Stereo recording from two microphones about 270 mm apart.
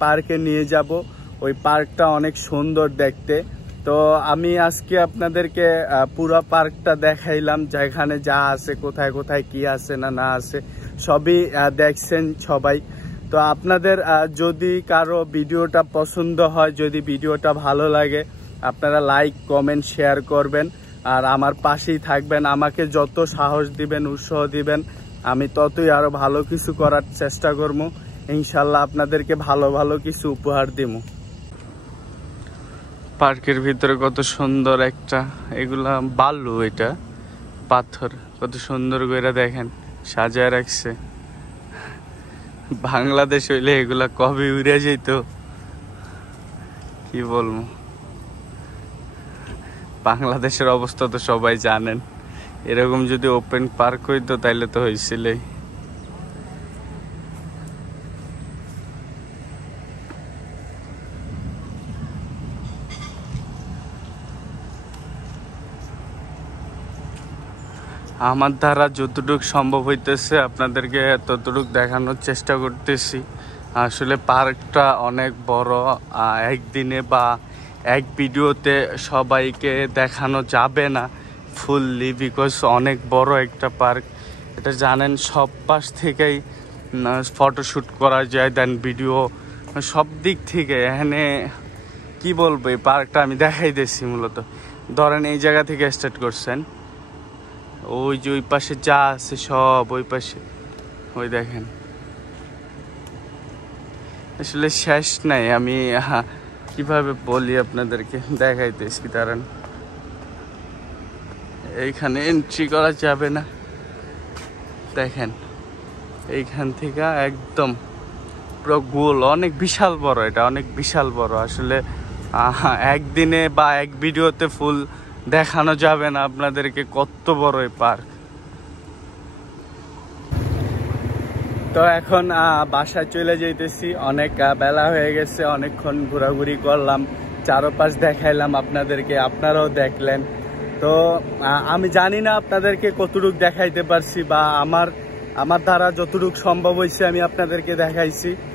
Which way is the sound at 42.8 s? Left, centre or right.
Centre.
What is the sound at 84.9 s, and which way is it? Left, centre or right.
Speech, centre.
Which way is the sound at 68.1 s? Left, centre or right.
Centre.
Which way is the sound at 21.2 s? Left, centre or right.
Centre.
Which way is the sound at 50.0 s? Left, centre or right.
Centre.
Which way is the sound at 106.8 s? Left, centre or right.
Centre.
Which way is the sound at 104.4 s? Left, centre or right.
Centre.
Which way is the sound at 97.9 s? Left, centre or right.
Centre.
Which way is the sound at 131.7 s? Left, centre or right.
Centre.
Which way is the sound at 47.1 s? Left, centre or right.
Centre.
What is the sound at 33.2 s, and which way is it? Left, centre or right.
A man's voice, centre.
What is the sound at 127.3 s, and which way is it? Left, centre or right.
Speech, centre.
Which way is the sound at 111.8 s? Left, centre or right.
Centre.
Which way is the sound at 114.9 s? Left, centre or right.
Centre.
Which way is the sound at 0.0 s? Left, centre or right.
Centre.